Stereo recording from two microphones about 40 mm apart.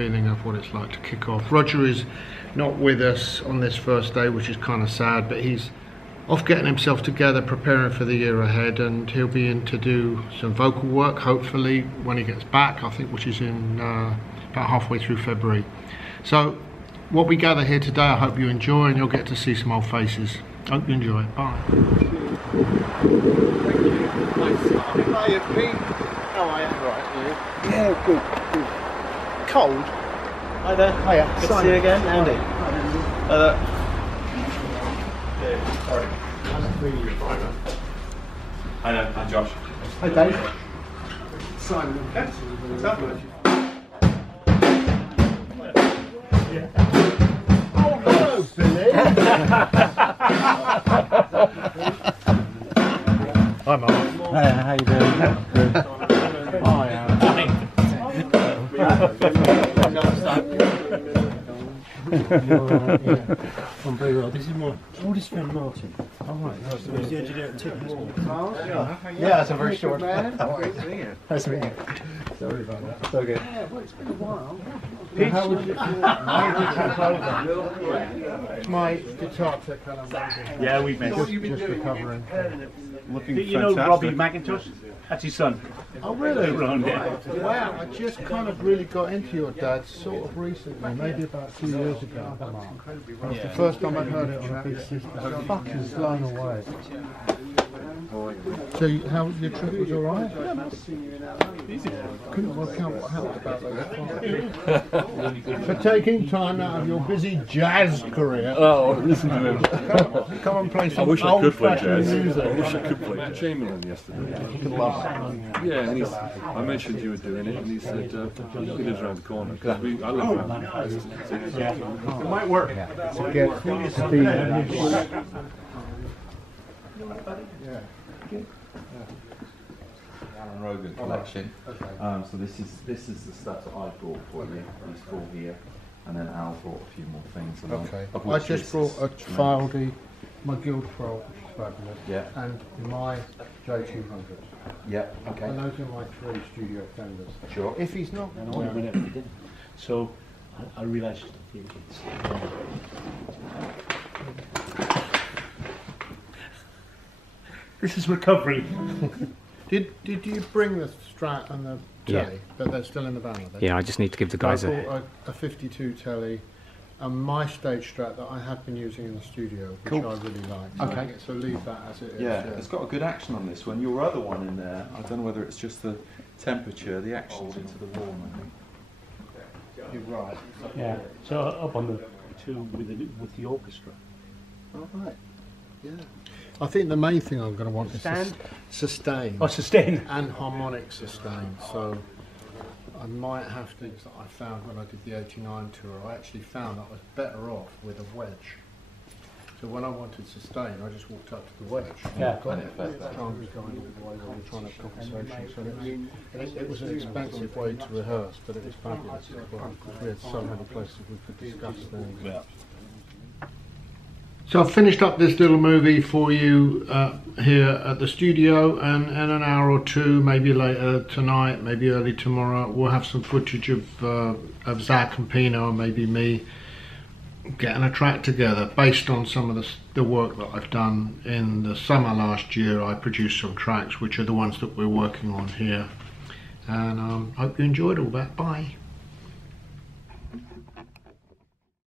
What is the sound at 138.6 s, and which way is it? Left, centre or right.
Speech, centre.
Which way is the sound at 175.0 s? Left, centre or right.
Centre.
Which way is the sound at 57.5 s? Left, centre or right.
Centre.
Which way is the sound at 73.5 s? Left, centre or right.
Left.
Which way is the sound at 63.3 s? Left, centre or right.
Centre.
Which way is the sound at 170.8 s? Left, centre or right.
Right.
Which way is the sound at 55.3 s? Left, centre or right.
Left.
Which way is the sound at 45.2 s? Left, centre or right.
Centre.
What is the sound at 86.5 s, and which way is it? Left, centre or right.
Speech, centre.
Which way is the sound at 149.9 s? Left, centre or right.
Centre.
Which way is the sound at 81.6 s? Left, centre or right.
Centre.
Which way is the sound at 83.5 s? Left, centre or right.
Centre.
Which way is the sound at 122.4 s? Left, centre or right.
Centre.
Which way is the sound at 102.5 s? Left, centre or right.
Left.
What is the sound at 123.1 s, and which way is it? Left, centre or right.
A man's voice, centre.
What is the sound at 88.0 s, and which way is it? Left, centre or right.
Speech, centre.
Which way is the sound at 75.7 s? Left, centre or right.
Centre.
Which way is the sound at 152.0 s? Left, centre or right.
Right.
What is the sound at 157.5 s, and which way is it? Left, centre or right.
Speech, centre.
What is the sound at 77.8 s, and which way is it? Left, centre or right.
A man's voice, centre.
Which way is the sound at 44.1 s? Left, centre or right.
Centre.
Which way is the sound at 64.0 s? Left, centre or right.
Centre.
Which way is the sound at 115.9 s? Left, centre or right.
Centre.